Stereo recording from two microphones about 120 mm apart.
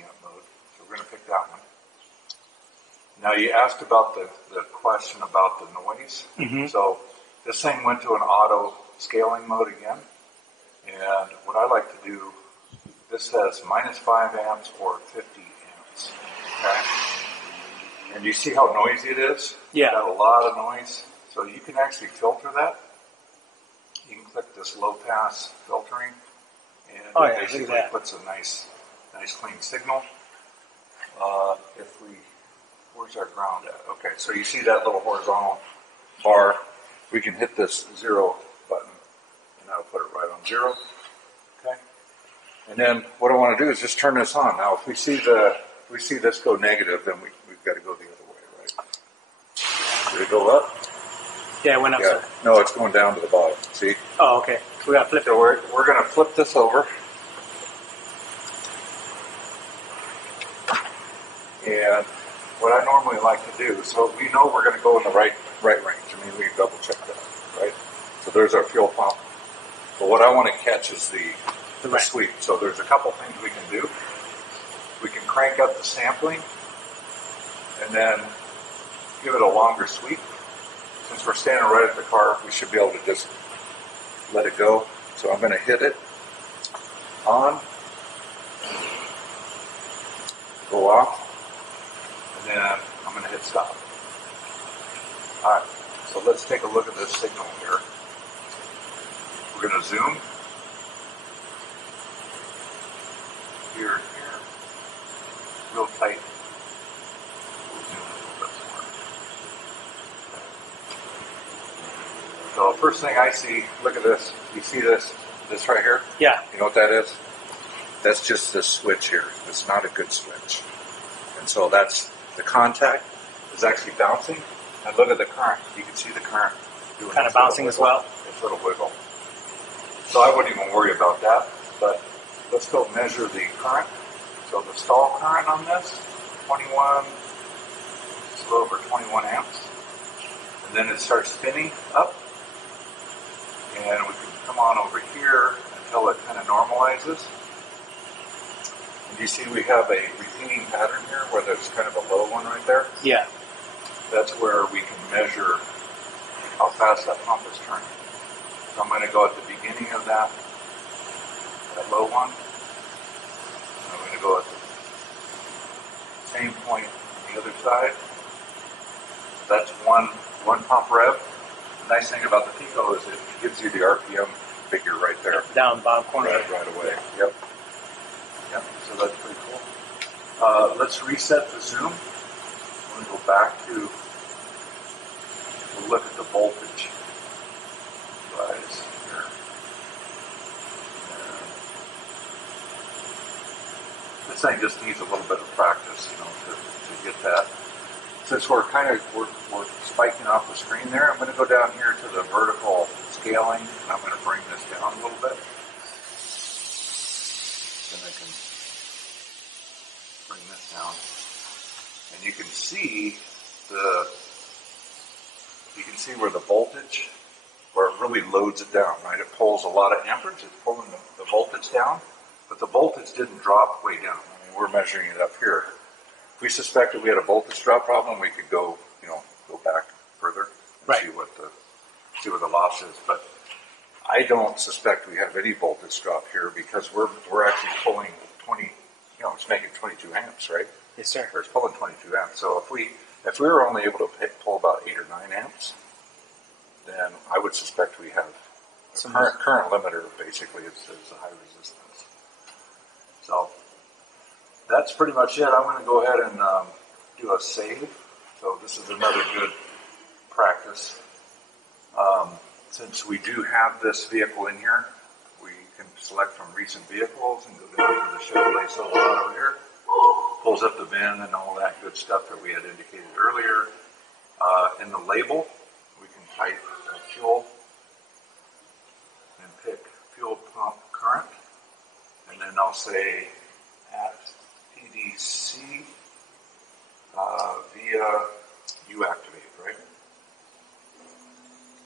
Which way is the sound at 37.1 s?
10° left (ahead or behind).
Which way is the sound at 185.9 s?
Centre (ahead or behind).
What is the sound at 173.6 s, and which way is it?
A man's voice, centre (ahead or behind).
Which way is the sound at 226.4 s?
Centre (ahead or behind).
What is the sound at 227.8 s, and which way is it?
A man's voice, 20° left (ahead or behind).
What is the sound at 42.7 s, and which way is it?
Speech, 25° left (ahead or behind).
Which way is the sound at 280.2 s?
Centre (ahead or behind).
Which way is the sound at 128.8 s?
Centre (ahead or behind).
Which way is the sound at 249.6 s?
5° left (ahead or behind).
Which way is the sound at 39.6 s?
Centre (ahead or behind).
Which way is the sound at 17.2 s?
Centre (ahead or behind).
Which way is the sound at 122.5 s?
30° left (ahead or behind).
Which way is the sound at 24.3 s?
Centre (ahead or behind).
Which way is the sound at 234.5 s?
25° left (ahead or behind).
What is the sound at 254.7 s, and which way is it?
A man's voice, centre (ahead or behind).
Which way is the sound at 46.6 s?
20° left (ahead or behind).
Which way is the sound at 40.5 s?
Centre (ahead or behind).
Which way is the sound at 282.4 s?
Centre (ahead or behind).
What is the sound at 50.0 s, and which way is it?
Speech, centre (ahead or behind).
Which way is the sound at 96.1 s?
Centre (ahead or behind).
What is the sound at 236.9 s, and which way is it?
Speech, centre (ahead or behind).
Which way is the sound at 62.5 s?
Centre (ahead or behind).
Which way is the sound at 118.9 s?
15° left (ahead or behind).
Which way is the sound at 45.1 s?
Centre (ahead or behind).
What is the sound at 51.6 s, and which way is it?
Speech, 15° right (ahead or behind).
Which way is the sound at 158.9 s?
5° left (ahead or behind).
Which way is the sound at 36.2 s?
25° left (ahead or behind).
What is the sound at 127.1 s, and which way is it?
A man's voice, 15° right (ahead or behind).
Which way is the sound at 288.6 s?
Centre (ahead or behind).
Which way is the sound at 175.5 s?
15° right (ahead or behind).